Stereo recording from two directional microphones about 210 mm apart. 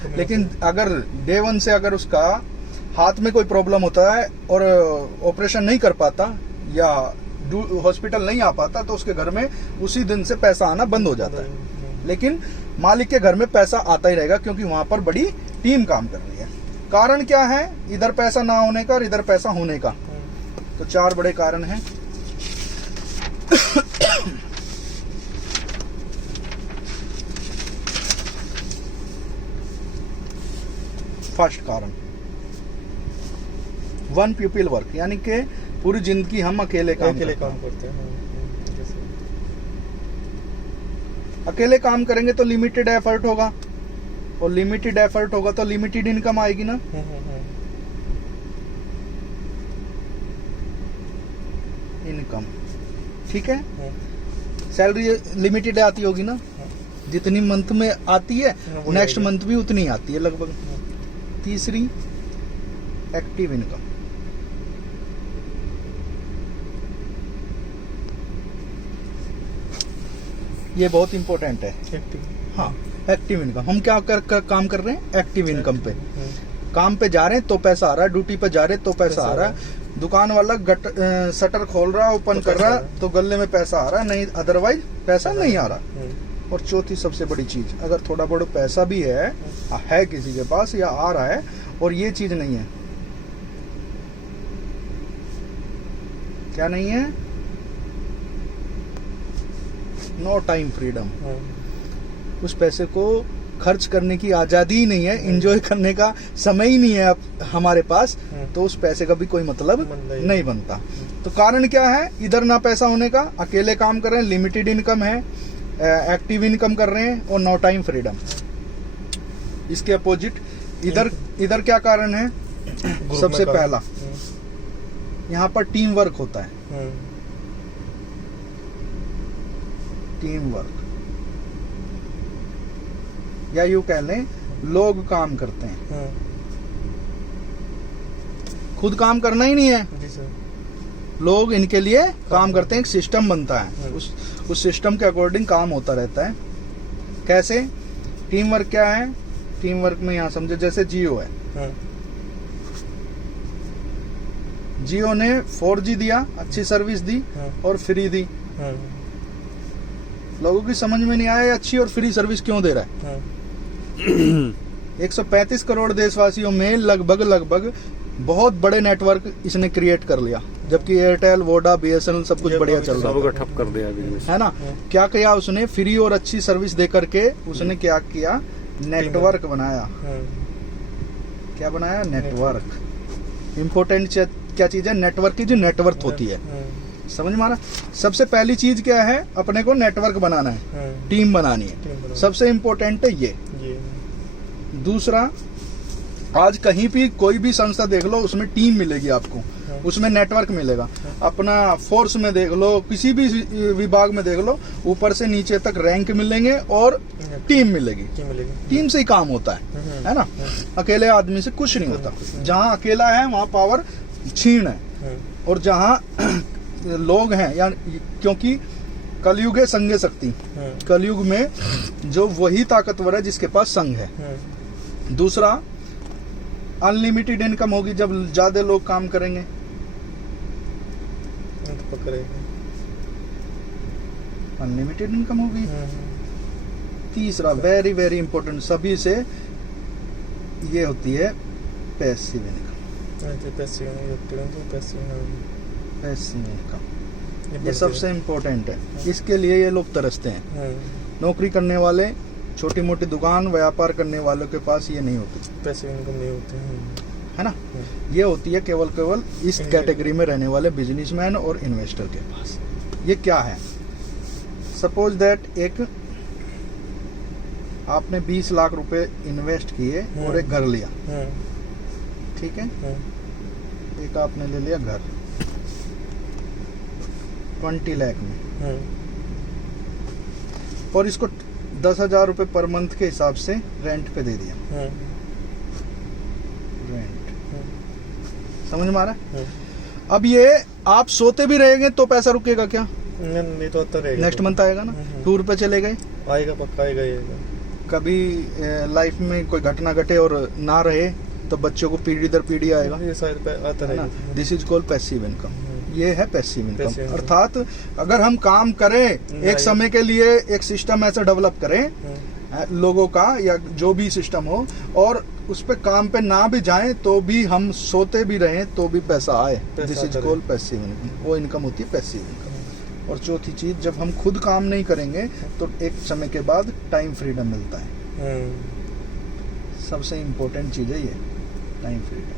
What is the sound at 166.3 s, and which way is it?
A man's voice, 30° right (ahead or behind).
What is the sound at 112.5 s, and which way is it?
Speech, 30° right (ahead or behind).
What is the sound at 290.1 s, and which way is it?
A man's voice, 30° right (ahead or behind).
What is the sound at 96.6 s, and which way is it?
Speech, 45° right (ahead or behind).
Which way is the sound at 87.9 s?
40° right (ahead or behind).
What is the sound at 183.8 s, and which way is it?
Speech, 30° right (ahead or behind).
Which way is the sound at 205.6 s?
25° right (ahead or behind).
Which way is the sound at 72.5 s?
35° right (ahead or behind).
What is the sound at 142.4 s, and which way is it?
Speech, 30° right (ahead or behind).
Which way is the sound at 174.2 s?
30° right (ahead or behind).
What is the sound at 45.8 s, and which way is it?
Speech, 50° right (ahead or behind).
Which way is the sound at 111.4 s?
55° right (ahead or behind).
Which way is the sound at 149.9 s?
55° right (ahead or behind).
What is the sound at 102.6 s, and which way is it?
Speech, 35° right (ahead or behind).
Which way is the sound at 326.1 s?
45° right (ahead or behind).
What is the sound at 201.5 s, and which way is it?
Speech, 45° right (ahead or behind).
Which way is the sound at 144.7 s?
25° right (ahead or behind).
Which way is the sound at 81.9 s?
45° right (ahead or behind).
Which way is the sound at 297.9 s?
30° right (ahead or behind).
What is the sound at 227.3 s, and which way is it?
Speech, 40° right (ahead or behind).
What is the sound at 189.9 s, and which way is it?
Speech, 35° right (ahead or behind).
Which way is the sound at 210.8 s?
30° right (ahead or behind).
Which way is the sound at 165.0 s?
35° right (ahead or behind).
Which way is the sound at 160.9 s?
40° right (ahead or behind).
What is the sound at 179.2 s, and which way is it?
Speech, 45° right (ahead or behind).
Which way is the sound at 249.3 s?
35° right (ahead or behind).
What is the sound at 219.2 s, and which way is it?
A man's voice, 45° right (ahead or behind).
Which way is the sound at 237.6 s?
40° right (ahead or behind).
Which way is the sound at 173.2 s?
15° left (ahead or behind).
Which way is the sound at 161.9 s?
25° right (ahead or behind).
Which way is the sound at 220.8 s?
30° right (ahead or behind).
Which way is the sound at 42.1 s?
55° right (ahead or behind).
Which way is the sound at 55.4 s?
30° right (ahead or behind).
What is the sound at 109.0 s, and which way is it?
Speech, 35° right (ahead or behind).